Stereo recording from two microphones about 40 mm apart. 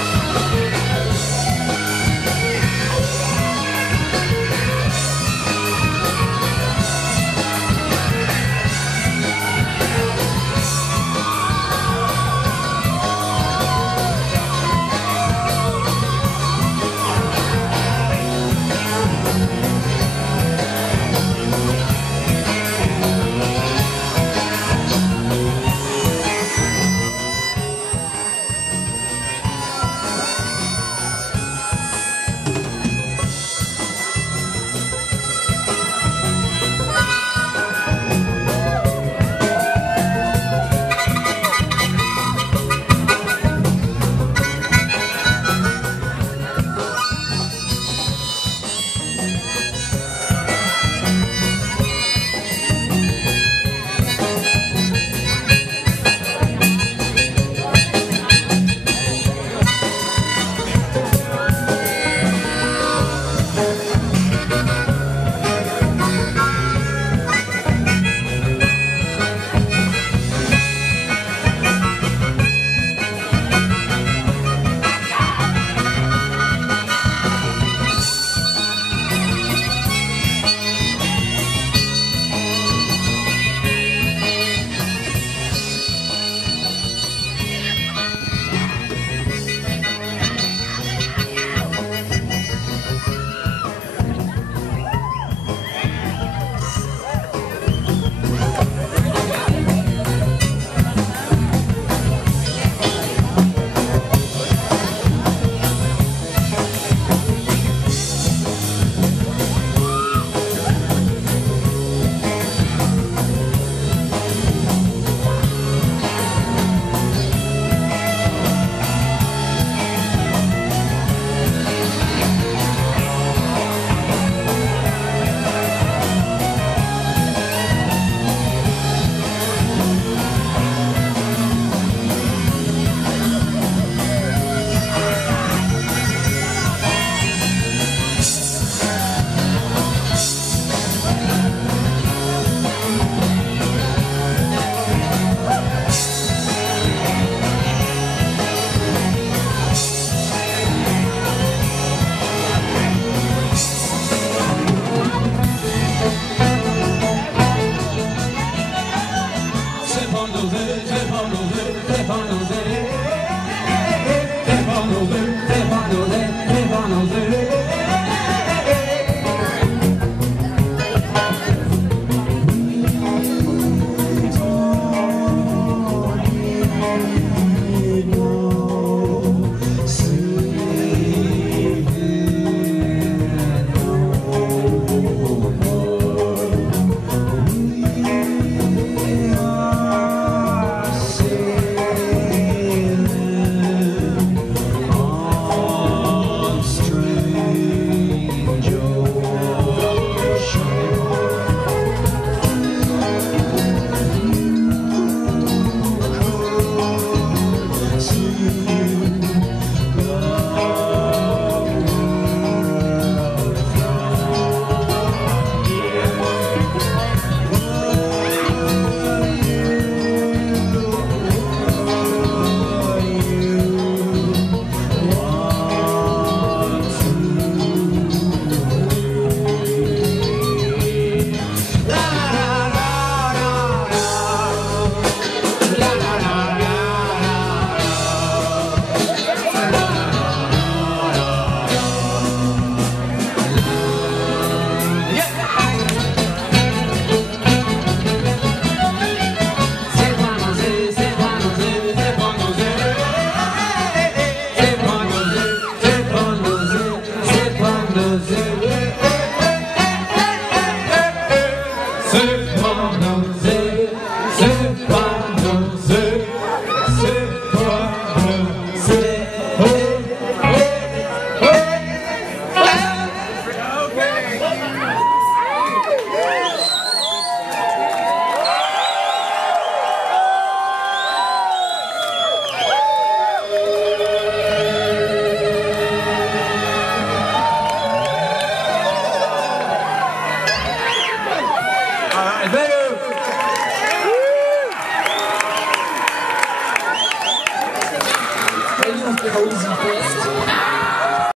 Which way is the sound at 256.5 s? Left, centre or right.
Centre.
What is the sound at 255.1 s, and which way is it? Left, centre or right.
Music, centre.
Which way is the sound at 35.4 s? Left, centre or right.
Centre.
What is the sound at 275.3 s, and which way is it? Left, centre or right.
Crowd, centre.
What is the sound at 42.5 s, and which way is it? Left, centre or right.
Music, centre.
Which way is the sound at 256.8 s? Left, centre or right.
Centre.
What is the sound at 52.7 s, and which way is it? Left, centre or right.
Music, centre.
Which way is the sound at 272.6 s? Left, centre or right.
Centre.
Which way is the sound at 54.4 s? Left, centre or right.
Centre.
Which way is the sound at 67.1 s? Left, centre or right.
Centre.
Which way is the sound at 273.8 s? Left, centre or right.
Left.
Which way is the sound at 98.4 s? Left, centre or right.
Centre.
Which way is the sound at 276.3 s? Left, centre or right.
Centre.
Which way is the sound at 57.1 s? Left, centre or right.
Centre.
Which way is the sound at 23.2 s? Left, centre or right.
Centre.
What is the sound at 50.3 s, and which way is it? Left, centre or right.
Harmonica, centre.